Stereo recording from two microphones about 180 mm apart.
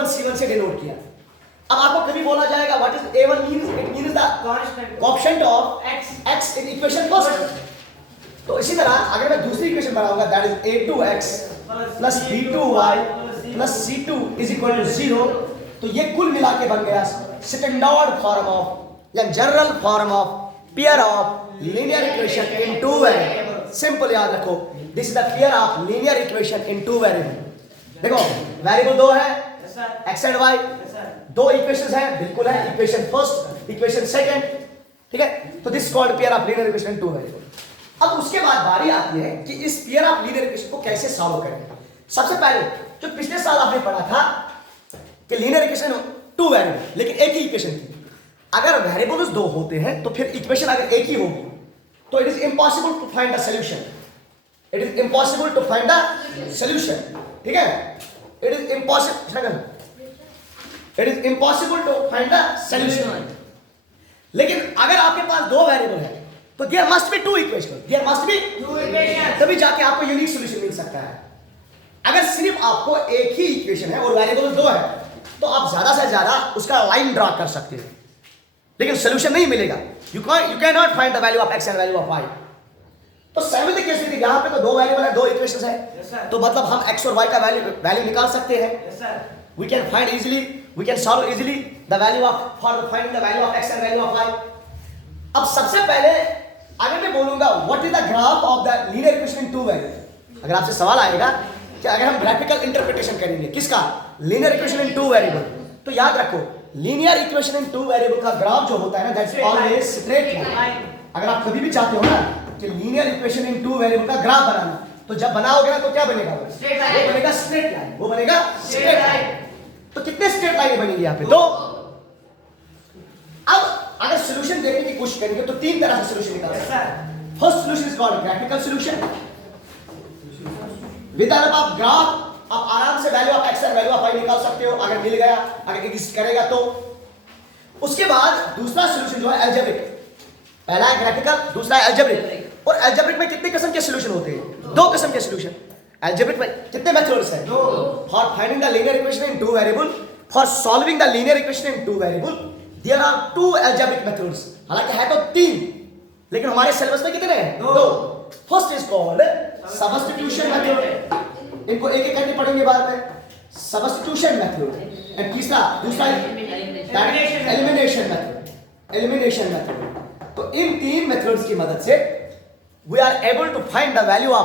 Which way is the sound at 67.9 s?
35° right (ahead or behind).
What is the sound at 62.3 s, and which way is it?
A man's voice, 50° left (ahead or behind).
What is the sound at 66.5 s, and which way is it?
A woman's voice, 10° left (ahead or behind).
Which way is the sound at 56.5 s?
35° right (ahead or behind).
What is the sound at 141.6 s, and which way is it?
A woman's voice, centre (ahead or behind).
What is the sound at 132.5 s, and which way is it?
A woman's voice, 45° right (ahead or behind).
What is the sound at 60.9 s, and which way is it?
A man's voice, 40° left (ahead or behind).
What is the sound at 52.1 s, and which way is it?
A man's voice, 40° right (ahead or behind).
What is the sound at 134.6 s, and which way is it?
A man's voice, 40° right (ahead or behind).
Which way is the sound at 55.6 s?
20° right (ahead or behind).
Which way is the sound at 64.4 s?
40° left (ahead or behind).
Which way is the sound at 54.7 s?
30° right (ahead or behind).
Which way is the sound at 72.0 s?
50° right (ahead or behind).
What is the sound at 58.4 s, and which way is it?
Speech, 25° right (ahead or behind).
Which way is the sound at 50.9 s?
20° right (ahead or behind).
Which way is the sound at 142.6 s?
20° left (ahead or behind).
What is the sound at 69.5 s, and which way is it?
Speech, 50° right (ahead or behind).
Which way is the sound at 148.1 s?
40° right (ahead or behind).